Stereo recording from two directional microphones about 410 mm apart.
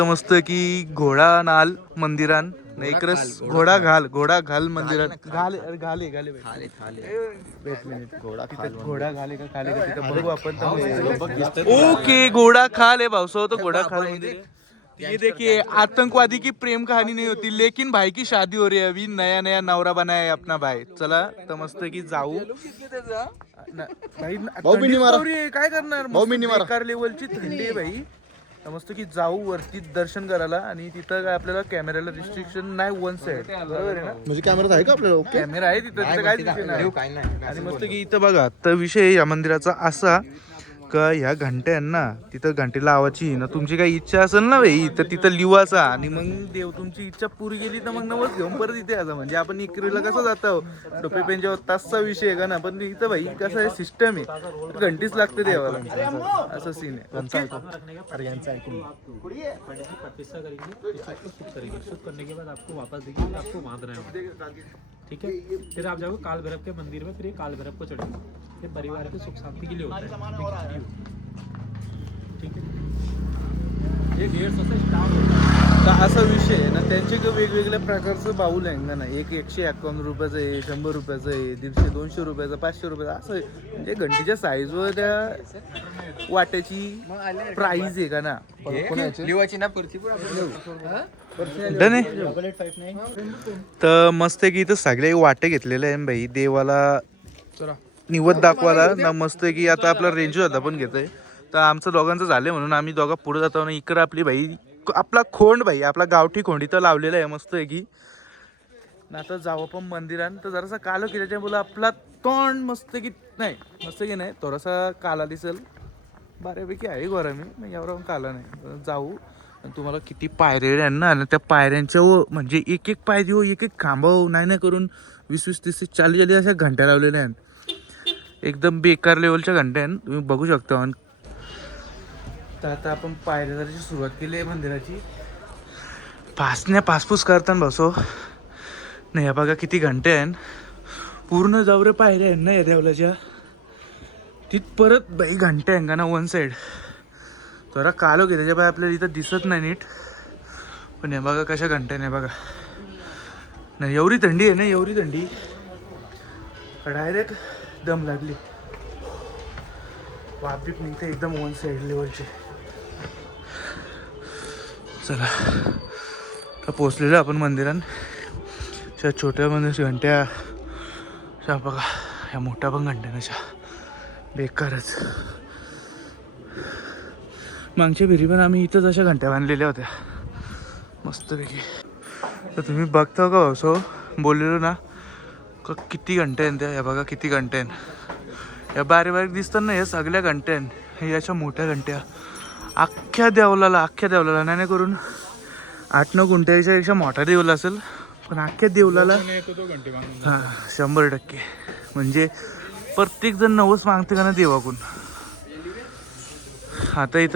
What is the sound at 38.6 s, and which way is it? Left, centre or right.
Speech, centre.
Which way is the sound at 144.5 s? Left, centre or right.
Centre.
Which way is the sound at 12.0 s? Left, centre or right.
Centre.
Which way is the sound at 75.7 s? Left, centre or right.
Centre.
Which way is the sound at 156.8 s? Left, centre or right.
Centre.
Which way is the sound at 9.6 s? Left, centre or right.
Centre.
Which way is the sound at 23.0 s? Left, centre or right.
Centre.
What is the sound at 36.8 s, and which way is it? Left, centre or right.
Speech, left.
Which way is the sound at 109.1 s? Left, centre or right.
Centre.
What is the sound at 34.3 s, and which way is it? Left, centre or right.
Speech, centre.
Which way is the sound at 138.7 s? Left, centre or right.
Centre.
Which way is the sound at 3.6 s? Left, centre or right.
Centre.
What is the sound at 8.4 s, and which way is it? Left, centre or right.
A man's voice, centre.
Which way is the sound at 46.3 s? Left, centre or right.
Centre.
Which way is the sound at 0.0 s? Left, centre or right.
Centre.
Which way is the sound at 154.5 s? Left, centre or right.
Left.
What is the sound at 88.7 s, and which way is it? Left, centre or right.
Speech, left.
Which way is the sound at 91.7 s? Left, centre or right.
Centre.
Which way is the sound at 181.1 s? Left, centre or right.
Centre.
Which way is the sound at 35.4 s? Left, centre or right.
Centre.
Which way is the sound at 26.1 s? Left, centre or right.
Centre.